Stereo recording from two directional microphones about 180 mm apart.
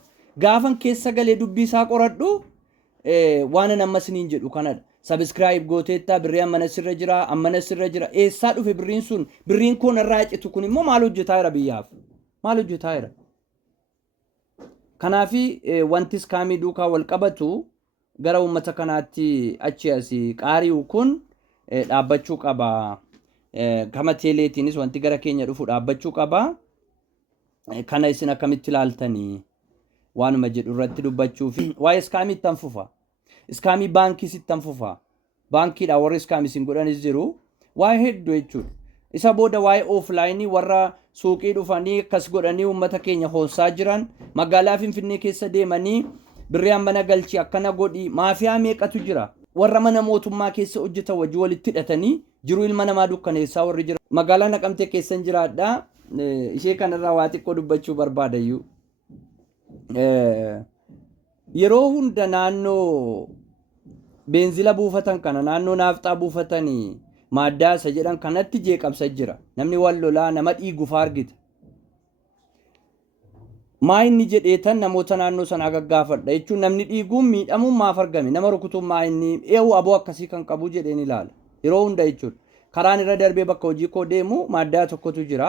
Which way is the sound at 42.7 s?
30° right (ahead or behind).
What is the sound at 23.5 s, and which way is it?
Speech, 35° right (ahead or behind).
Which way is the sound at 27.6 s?
30° right (ahead or behind).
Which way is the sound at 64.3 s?
25° right (ahead or behind).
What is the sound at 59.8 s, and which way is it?
Speech, 25° right (ahead or behind).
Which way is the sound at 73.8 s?
30° right (ahead or behind).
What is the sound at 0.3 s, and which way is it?
Speech, 30° right (ahead or behind).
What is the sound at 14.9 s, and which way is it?
Speech, 25° right (ahead or behind).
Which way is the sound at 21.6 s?
25° right (ahead or behind).